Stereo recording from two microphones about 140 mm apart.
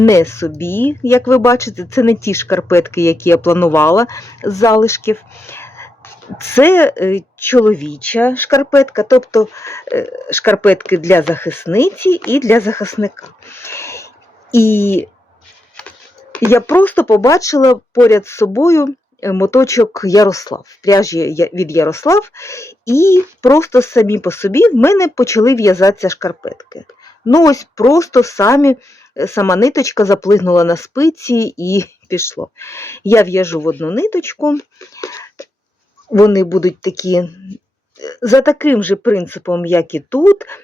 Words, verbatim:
не собі. Як ви бачите, це не ті шкарпетки, які я планувала з залишків. Це чоловіча шкарпетка, тобто шкарпетки для захисниці і для захисника. І я просто побачила поряд з собою моточок Ярослав, пряжі від Ярослав, і просто самі по собі в мене почали в'язатися шкарпетки. Ну ось просто самі, сама ниточка заплигнула на спиці і пішло. Я в'яжу в одну ниточку, вони будуть такі, за таким же принципом, як і тут,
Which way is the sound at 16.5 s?
15° left (ahead or behind).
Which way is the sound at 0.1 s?
20° left (ahead or behind).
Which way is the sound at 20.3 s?
25° left (ahead or behind).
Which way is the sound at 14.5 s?
15° left (ahead or behind).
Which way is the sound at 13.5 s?
15° left (ahead or behind).